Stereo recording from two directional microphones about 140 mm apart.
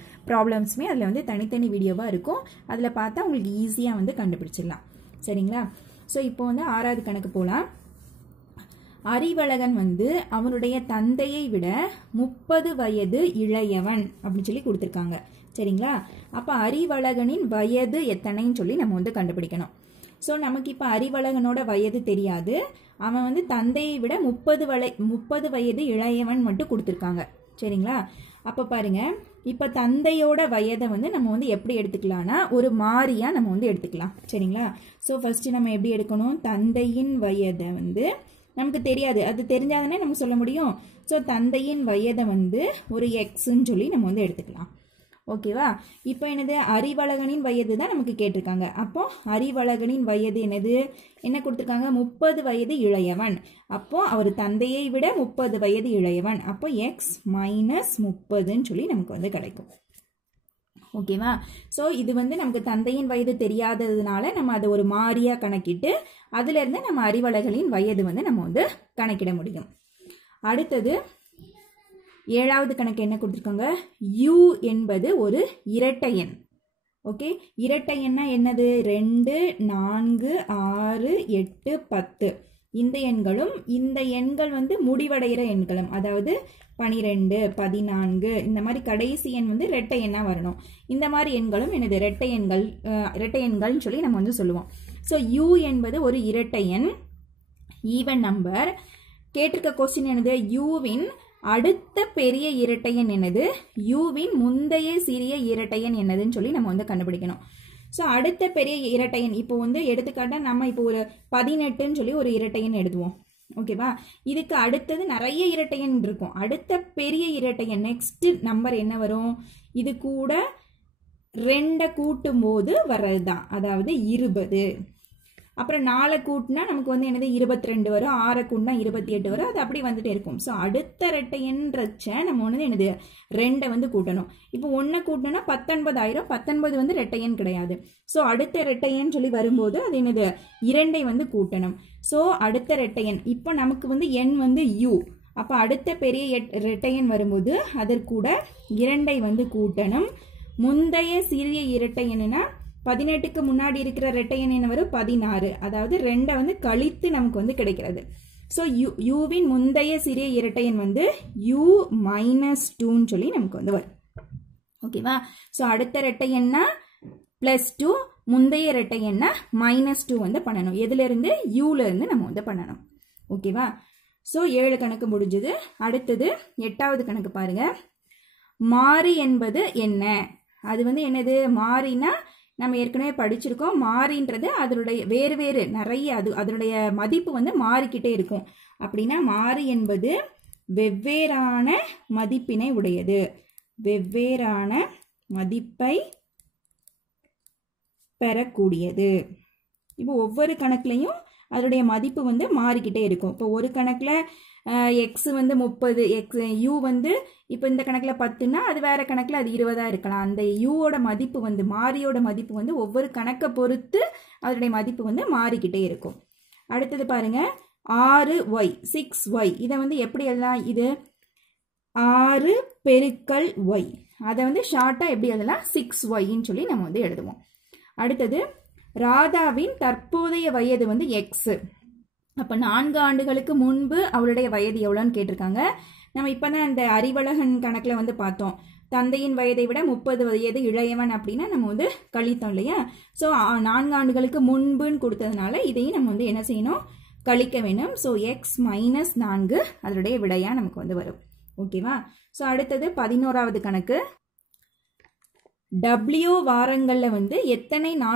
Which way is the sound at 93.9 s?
20° left (ahead or behind).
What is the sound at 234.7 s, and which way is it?
Speech, 30° left (ahead or behind).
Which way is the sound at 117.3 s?
45° left (ahead or behind).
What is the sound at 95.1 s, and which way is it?
A woman's voice, 45° left (ahead or behind).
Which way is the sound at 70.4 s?
35° left (ahead or behind).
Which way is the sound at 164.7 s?
30° left (ahead or behind).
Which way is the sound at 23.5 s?
40° left (ahead or behind).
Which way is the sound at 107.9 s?
50° left (ahead or behind).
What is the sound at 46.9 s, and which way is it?
A woman's voice, 50° left (ahead or behind).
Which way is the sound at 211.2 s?
35° left (ahead or behind).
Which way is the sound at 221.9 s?
50° left (ahead or behind).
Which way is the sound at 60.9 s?
25° left (ahead or behind).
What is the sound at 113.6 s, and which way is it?
A woman's voice, 45° left (ahead or behind).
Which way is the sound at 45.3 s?
30° left (ahead or behind).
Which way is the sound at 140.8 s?
40° left (ahead or behind).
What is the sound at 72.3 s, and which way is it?
Speech, 35° left (ahead or behind).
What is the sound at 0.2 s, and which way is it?
A woman's voice, 15° left (ahead or behind).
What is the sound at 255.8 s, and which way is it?
Speech, 40° left (ahead or behind).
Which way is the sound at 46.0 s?
50° left (ahead or behind).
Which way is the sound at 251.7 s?
40° left (ahead or behind).